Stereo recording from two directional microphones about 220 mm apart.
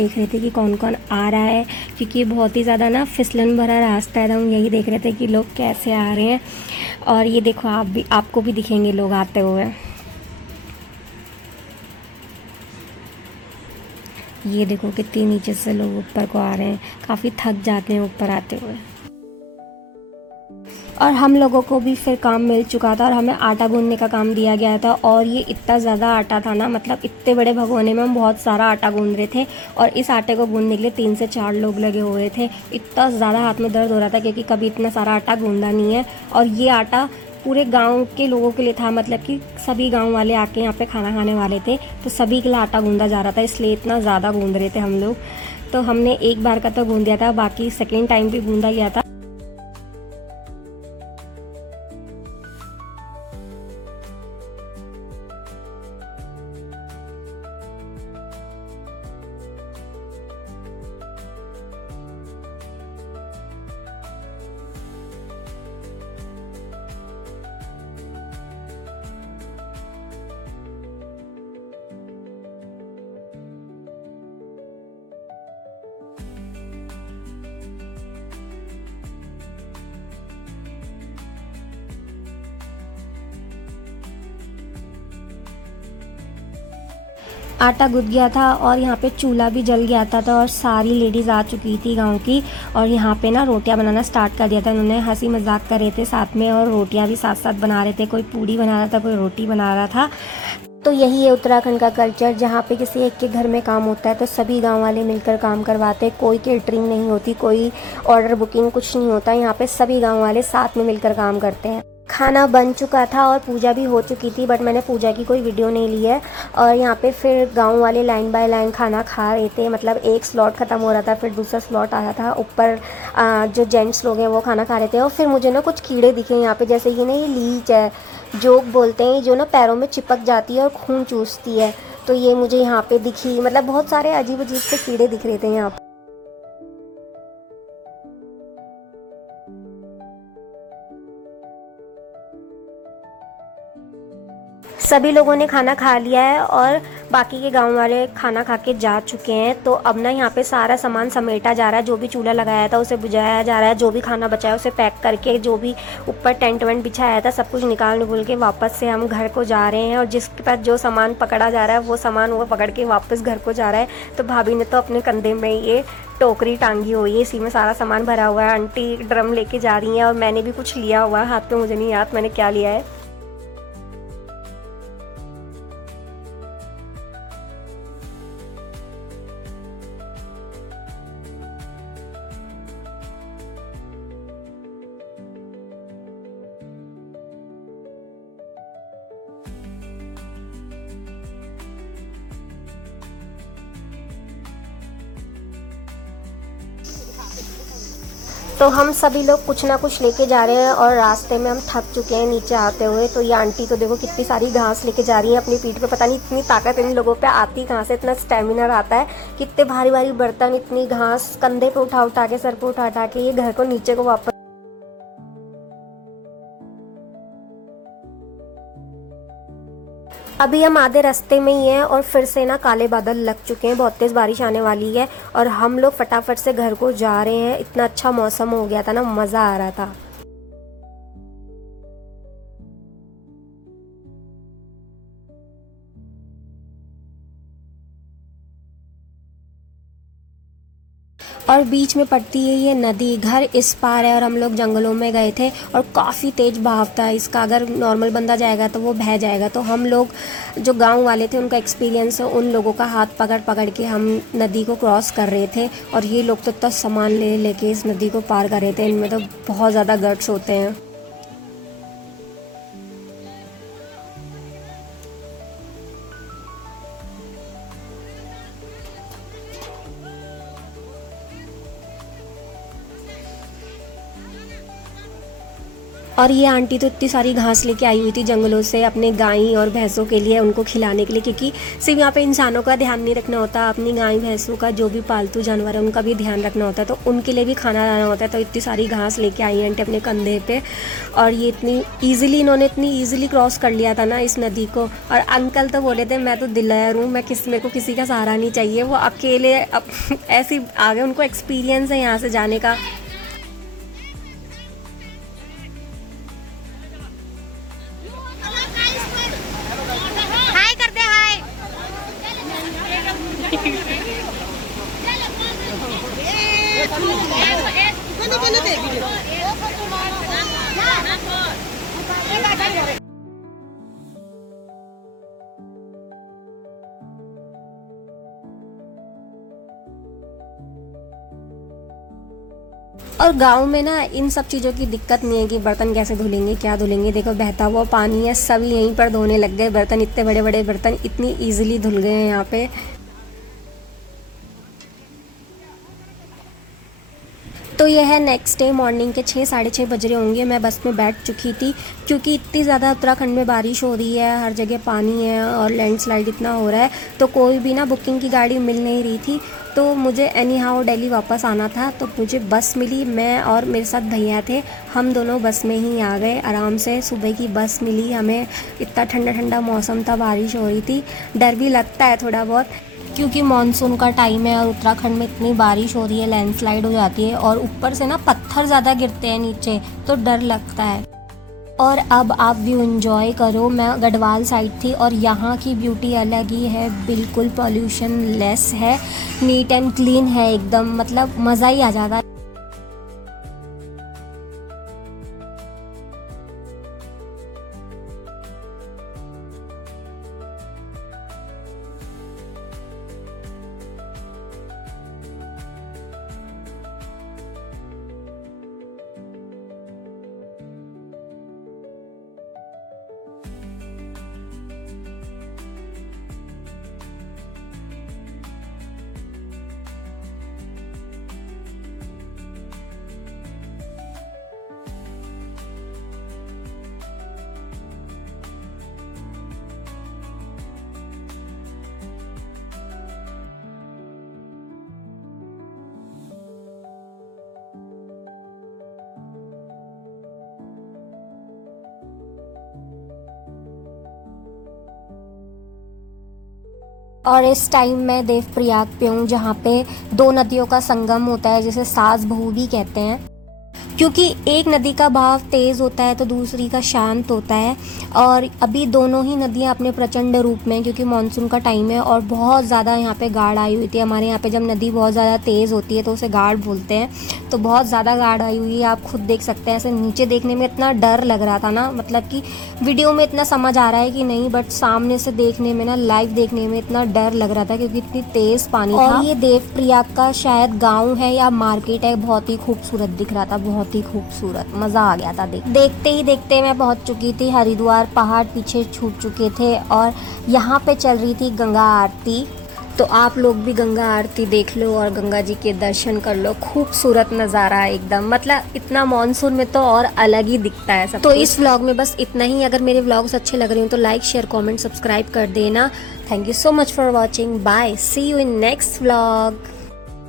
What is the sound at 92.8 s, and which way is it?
Speech, 15° left (ahead or behind).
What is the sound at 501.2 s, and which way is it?
A woman's voice, 25° left (ahead or behind).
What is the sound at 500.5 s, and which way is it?
Speech, 10° left (ahead or behind).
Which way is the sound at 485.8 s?
20° left (ahead or behind).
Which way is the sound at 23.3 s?
15° left (ahead or behind).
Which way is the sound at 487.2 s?
20° left (ahead or behind).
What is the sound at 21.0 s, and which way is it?
Speech, 15° left (ahead or behind).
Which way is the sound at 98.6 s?
15° left (ahead or behind).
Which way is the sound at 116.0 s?
10° left (ahead or behind).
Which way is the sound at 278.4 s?
20° left (ahead or behind).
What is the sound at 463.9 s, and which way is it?
A woman's voice, 20° left (ahead or behind).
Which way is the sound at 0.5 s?
15° left (ahead or behind).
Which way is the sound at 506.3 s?
15° left (ahead or behind).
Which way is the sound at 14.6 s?
15° left (ahead or behind).